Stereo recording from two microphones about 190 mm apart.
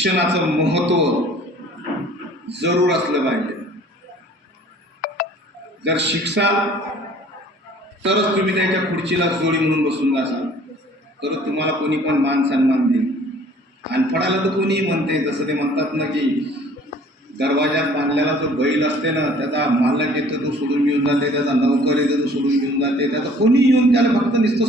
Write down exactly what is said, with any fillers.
शिक्षणाचं महत्त्व जरूर असलं पाहिजे. जर शिक्षाल तरच तुम्ही त्याच्या खुर्चीला जोडी म्हणून बसून जासाल, तर तुम्हाला कोणी पण मान सन्मान देईल. अनफडाला तर कोणीही म्हणते, जसं ते म्हणतात ना की दरवाजात बांधलेला जो बैल असते ना, त्याचा मालक येतो तो सोडून घेऊन जाते, त्याचा नौकर येतो तो सोडून घेऊन जाते, त्याचा कोणी येऊन त्याला फक्त नुसतं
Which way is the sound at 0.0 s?
65° right (ahead or behind).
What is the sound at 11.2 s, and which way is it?
A man's voice, 65° right (ahead or behind).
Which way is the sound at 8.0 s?
65° right (ahead or behind).